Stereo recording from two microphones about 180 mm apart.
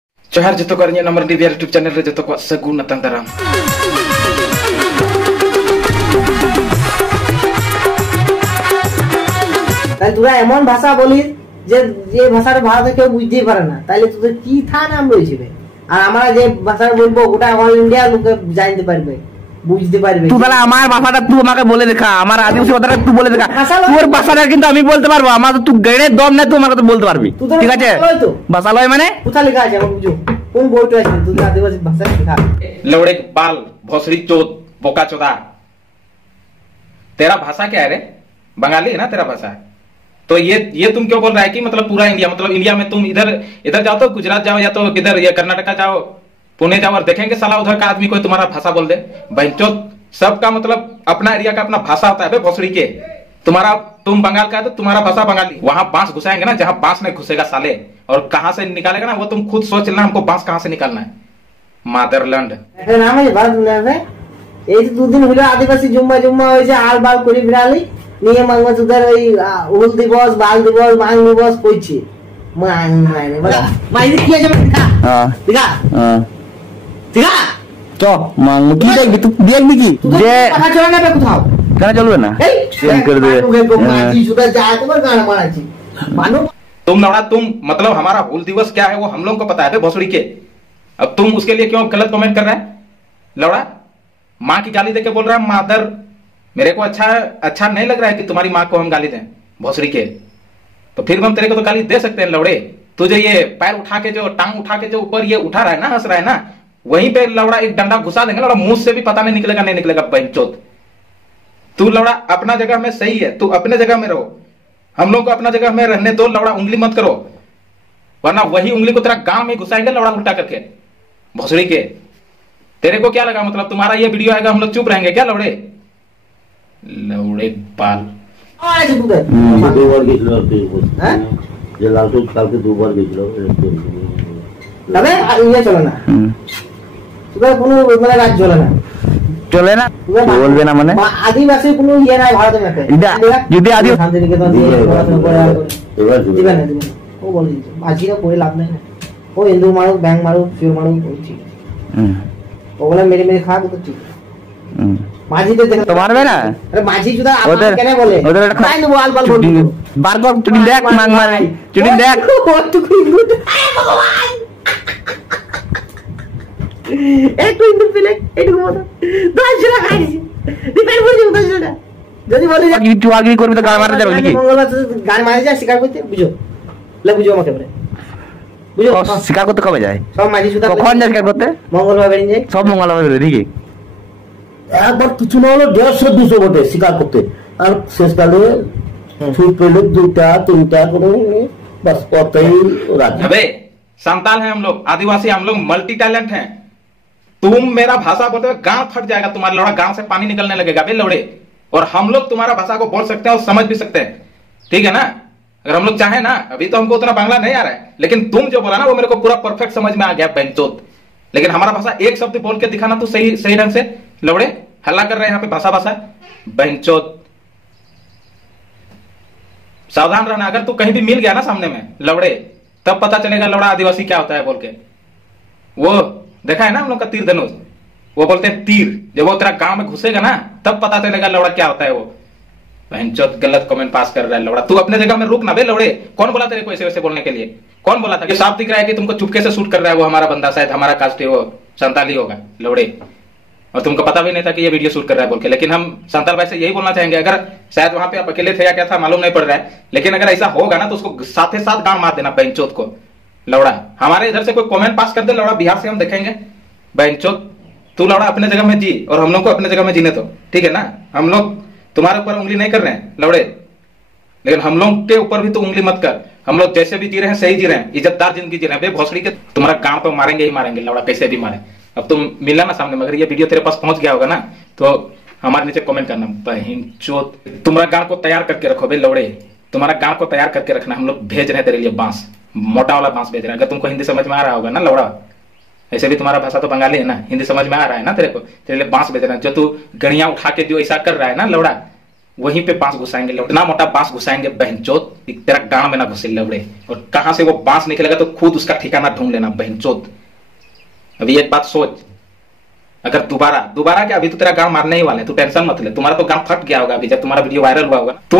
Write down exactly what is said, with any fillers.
Johar joto ko rin nomor di biar YouTube channel re joto ko sagun natang daram. তাই তোরা এমন ভাষা বলিস যে যে ভাষার ভাষা কেউ বুঝতেই পারে না, তাইলে তোদের কি থা নাম রয়েছে? আর আমরা যে ভাষা বলবো গোটা অল ইন্ডিয়া লোকে জানতে পারবে, বুঝতে পারবে। তুই বলে আমার ভাষাটা তুই আমাকে বলে দেখা, আমার আদিবাসী কথাটা তুই বলে দেখা। তোর ভাষাটা কিন্তু আমি বলতে পারবো, আমার তুই গেড়ে দম না তুই আমাকে তো বলতে পারবি, ঠিক আছে? ভাষা লয় মানে কোথা লেখা আছে আমার বুঝো, কোন বইটা আছে তুই আদিবাসী ভাষা লেখা? लौड़े बाल भोसड़ी चोद बोका चोदा। तेरा भाषा क्या है रे? बंगाली है ना तेरा भाषा? तो ये ये तुम क्यों बोल रहा है कि मतलब पूरा इंडिया, मतलब इंडिया में तुम इधर इधर जाओ तो गुजरात जाओ या तो इधर ये कर्नाटका जाओ, पुणे जाओ और देखेंगे साला उधर का आदमी कोई तुम्हारा भाषा बोल दे। बहनचो सबका मतलब अपना एरिया का अपना भाषा होता है भोसड़ी के। तुम्हारा तुम बंगाल का है तो तुम्हारा भाषा बंगाली। वहां बांस घुसाएंगे ना जहां बांस नहीं घुसेगा साले, और कहां से निकालेगा ना वो तुम खुद सोच लेना, हमको बांस कहां से निकालना है। मादरलैंड नाम है बात है। এই দু দিন হলো আদিবাসী জুম্মা জুম্মা হয়েছে, আল বাল করে বিড়ালি নিয়ে মাঙ্গা তোদের ওই উল দিবস বাল দিবস মাং দিবস কইছে। মাং মানে মাই কি আছে দেখা? হ্যাঁ দেখা হ্যাঁ দেখা তো মাং কি দেখবি তুই? দেখবি কি যে কথা চলে না কোথাও? কেন চলবে না? সেম করে দে মাটি সুদা যায় তোমার গান মারাছি मानो तुम नौड़ा तुम मतलब हमारा हुल दिवस क्या है वो हम लोगों को पता है भोसड़ी के। अब तुम उसके लिए क्यों गलत कमेंट कर रहा है? लौड़ा माँ की गाली देके बोल रहा है मादर। मेरे को अच्छा अच्छा नहीं लग रहा है कि तुम्हारी माँ को हम गाली दें भोसड़ी के, तो फिर हम तेरे को तो गाली दे सकते हैं लौड़े। तुझे ये पैर उठा के जो टांग उठा के जो ऊपर ये उठा रहा है ना, हंस रहा है ना, वहीं पे लौड़ा एक डंडा घुसा देंगे लौड़ा, मुंह से भी पता नहीं निकलेगा नहीं निकलेगा बहनचोद। तू लौड़ा अपना जगह में सही है, तू अपने जगह में रहो, हम लोग को अपना जगह में रहने दो लौड़ा, उंगली मत करो वरना वही उंगली को तेरा गांव में घुसाएंगे लौड़ा उल्टा करके भोसड़ी के। तेरे को क्या लगा मतलब तुम्हारा ये वीडियो आएगा हम लोग चुप रहेंगे क्या लौड़े? लौड़े बाल চলে না বলবে না মানে আদিবাসী কোনো ইয়ে নাই ভারতে মেতে যদি আদি শান্তিনিকেতন দিয়ে পড়াশোনা করে দিবেন না দিবেন ও বলি বাজিরা পড়ে লাভ নাই না। ও হিন্দু মারুক ব্যাং মারুক শিব মারুক ঠিক হুম ওগুলা মেরে মেরে খা তো ঠিক। মাঝি তো দেখ তো মারবে না আরে মাঝি जुदा ওদের কেন বলে ওদের খাই নেব আলবাল বলবো বারবার চুটি দেখ মাং মারে চুটি দেখ কতটুকু ইন্দুর আরে ভগবান একটু ইন্দুর পেলে এটুকু বলো দশ জোড়া খাইছি ডিপেন্ড করে দশ জোড়া যদি বলে কি তুই আগে করবি তো গান মারতে যাবে নাকি মঙ্গলবার গান মারে যা শিকার করতে বুঝো লে বুঝো আমাকে বলে বুঝো শিকার করতে কবে যায় সব মাঝি जुदा কখন যায় শিকার করতে মঙ্গলবার বেরিয়ে যায় সব মঙ্গলবার বেরিয়ে ঠিক একবার কিছু না হলো দেড়শো দুশো বটে শিকার করতে আর শেষকালে ছুট পেলে দুইটা তিনটা করে बस ओतई अबे संताल है हम लोग आदिवासी हम लोग मल्टी टैलेंट हैं तुम मेरा भाषा बोलते हुए गांव फट जाएगा तुम्हारा लौड़ा गांव से पानी निकलने लगेगा बे लौड़े और हम लोग तुम्हारा भाषा को बोल सकते हैं और समझ भी सकते हैं ठीक है ना अगर हम लोग चाहें ना अभी तो हमको उतना बांग्ला नहीं आ रहा है लेकिन तुम जो बोला ना वो मेरे को पूरा परफेक्ट समझ में आ गया बेंचोत लेकिन हमारा भाषा एक शब्द बोल के दिखाना तो सही सही ढंग से लौड़े हल्ला कर रहे हैं यहाँ पे भाषा भाषा बेंचोत सावधान रहना अगर तू कहीं भी मिल गया ना सामने में लौड़े तब पता चलेगा लौड़ा आदिवासी क्या होता है बोल के वो देखा है ना हम लोग का तीर धनुष वो बोलते हैं तीर जब वो तेरा गांव में घुसेगा ना तब पता चलेगा लौड़ा क्या होता है वो बेंचोत गलत कमेंट पास कर रहा है लौड़ा तू अपने जगह में रुक ना बे लौड़े कौन बोला तेरे को ऐसे वैसे बोलने के लिए कौन बोला था कि साफ दिख रहा है कि तुमको चुपके से शूट कर रहा है वो हमारा बंदा शायद हमारा कास्ट वो संताली होगा लौड़े और तुमको पता भी नहीं था कि ये वीडियो शूट कर रहा है बोल के लेकिन हम संताल भाई से यही बोलना चाहेंगे अगर शायद वहां पे आप अकेले थे या क्या था मालूम नहीं पड़ रहा है लेकिन अगर ऐसा होगा ना तो उसको साथ ही साथ गांड मार देना बेंचोत को लौड़ा हमारे इधर से कोई कमेंट पास कर दे लौड़ा बिहार से हम देखेंगे बेंचोत तू लौड़ा अपने जगह में जी और हम लोग को अपने जगह में जीने दो ठीक है ना हम लोग तुम्हारे ऊपर उंगली नहीं कर रहे हैं लौड़े लेकिन हम लोग के ऊपर भी तो उंगली मत कर हम लोग जैसे भी जी रहे हैं सही जी रहे हैं इज्जतदार जिंदगी जी रहे हैं भोसड़ी के तुम्हारा गांव पे मारेंगे ही मारेंगे लौड़ा कैसे भी मारे अब तुम मिला ना सामने मगर ये वीडियो तेरे पास पहुंच गया होगा ना तो हमारे नीचे कमेंट करना बहन चोत तुम्हारा गांव को तैयार करके रखो बे लौड़े तुम्हारा गांव को तैयार करके रखना हम लोग भेज रहे हैं तेरे लिए बांस मोटा वाला बांस भेज रहे हैं अगर तुमको हिंदी समझ में आ रहा होगा ना लौड़ा ऐसे भी तुम्हारा भाषा तो बंगाली है ना हिंदी समझ में आ रहा है ना तेरे को तेरे लिए बांस भेज रहे हैं जो तू गड़िया उठा के जो ऐसा कर रहा है ना लौड़ा वहीं पे बांस घुसाएंगे इतना मोटा बांस घुसाएंगे बहनचोद तेरा गांव में ना घुसे लौड़े और कहां से वो बांस निकलेगा तो खुद उसका ठिकाना ढूंढ लेना बहनचोद अभी एक बात सोच अगर दोबारा दोबारा क्या अभी तो तेरा गांव मारने ही वाला है तू टेंशन मत ले तुम्हारा तो गांव फट गया होगा अभी जब तुम्हारा वीडियो वायरल हुआ होगा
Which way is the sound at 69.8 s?
5° left (ahead or behind).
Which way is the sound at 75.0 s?
20° left (ahead or behind).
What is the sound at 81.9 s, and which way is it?
A man's voice, 5° left (ahead or behind).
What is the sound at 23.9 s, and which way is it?
A man's voice, 5° left (ahead or behind).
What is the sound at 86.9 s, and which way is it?
A man's voice, 5° right (ahead or behind).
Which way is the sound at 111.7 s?
5° right (ahead or behind).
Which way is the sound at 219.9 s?
5° right (ahead or behind).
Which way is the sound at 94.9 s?
5° right (ahead or behind).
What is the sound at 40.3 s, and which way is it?
A man's voice, 5° right (ahead or behind).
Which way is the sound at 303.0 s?
Centre (ahead or behind).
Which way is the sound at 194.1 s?
Centre (ahead or behind).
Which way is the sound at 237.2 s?
Centre (ahead or behind).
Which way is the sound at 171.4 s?
5° left (ahead or behind).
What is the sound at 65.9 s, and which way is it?
Speech, 15° left (ahead or behind).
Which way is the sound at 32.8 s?
10° right (ahead or behind).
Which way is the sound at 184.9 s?
65° left (ahead or behind).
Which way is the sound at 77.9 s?
25° left (ahead or behind).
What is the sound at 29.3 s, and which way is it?
Speech, 15° left (ahead or behind).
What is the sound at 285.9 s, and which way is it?
Speech, 10° right (ahead or behind).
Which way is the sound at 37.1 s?
10° right (ahead or behind).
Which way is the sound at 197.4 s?
Centre (ahead or behind).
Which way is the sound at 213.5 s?
5° right (ahead or behind).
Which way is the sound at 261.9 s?
Centre (ahead or behind).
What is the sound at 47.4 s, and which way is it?
A man's voice, 5° right (ahead or behind).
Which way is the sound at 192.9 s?
90° left.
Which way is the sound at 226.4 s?
10° right (ahead or behind).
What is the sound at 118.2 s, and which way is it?
A man's voice, 5° right (ahead or behind).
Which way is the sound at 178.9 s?
5° right (ahead or behind).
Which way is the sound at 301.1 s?
5° right (ahead or behind).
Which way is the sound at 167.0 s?
5° left (ahead or behind).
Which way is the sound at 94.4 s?
5° right (ahead or behind).